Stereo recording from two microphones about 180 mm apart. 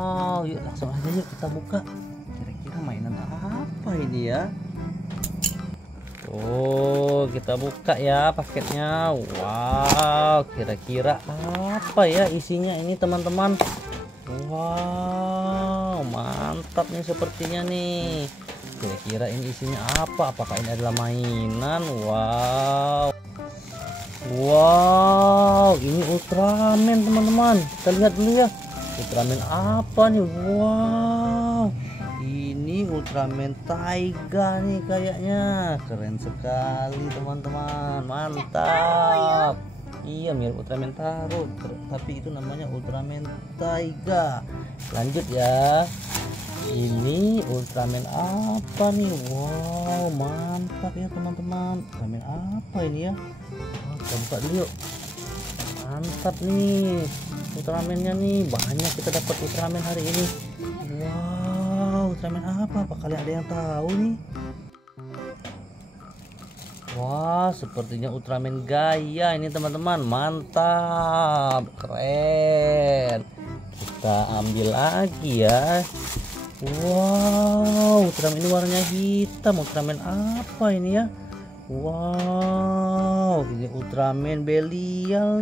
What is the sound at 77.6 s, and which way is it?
Speech, 25° left (ahead or behind).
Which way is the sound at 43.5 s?
20° left (ahead or behind).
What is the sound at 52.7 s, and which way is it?
Frying, 25° left (ahead or behind).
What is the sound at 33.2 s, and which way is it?
Speech, centre (ahead or behind).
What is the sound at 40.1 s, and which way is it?
Speech, 20° right (ahead or behind).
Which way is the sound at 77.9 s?
5° left (ahead or behind).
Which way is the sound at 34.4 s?
15° left (ahead or behind).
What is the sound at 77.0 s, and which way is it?
Speech, 10° left (ahead or behind).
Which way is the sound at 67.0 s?
5° left (ahead or behind).